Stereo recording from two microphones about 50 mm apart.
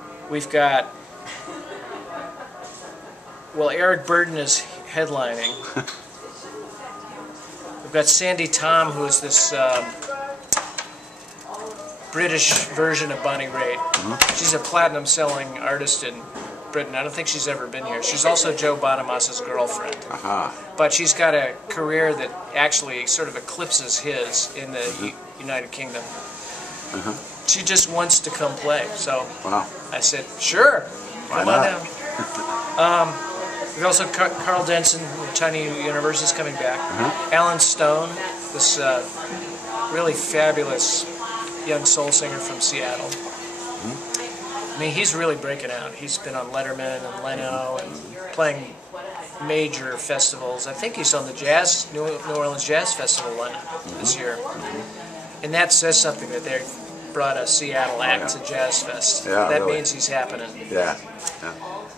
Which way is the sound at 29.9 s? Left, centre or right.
Centre.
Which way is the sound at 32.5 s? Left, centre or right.
Centre.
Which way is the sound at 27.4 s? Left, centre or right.
Centre.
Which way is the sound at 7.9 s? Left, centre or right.
Centre.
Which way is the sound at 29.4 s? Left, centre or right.
Left.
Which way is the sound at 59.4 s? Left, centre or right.
Centre.